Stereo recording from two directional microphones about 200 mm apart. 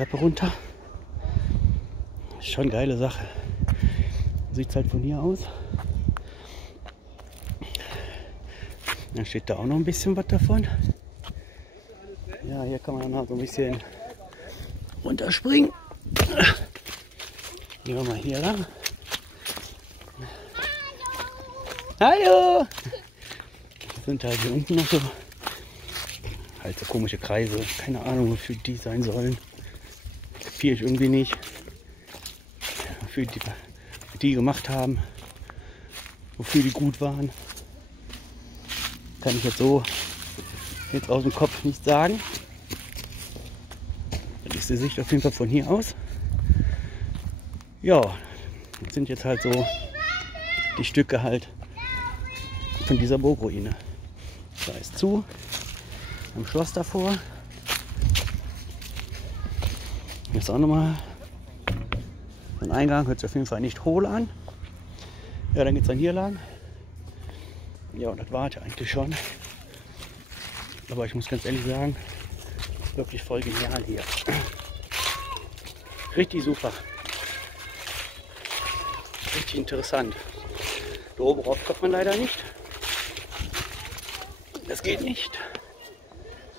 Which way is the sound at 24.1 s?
5° left (ahead or behind).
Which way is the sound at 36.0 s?
5° left (ahead or behind).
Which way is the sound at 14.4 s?
15° left (ahead or behind).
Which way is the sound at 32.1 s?
Centre (ahead or behind).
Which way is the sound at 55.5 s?
15° right (ahead or behind).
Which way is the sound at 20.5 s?
25° right (ahead or behind).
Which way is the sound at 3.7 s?
Centre (ahead or behind).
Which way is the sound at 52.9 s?
15° left (ahead or behind).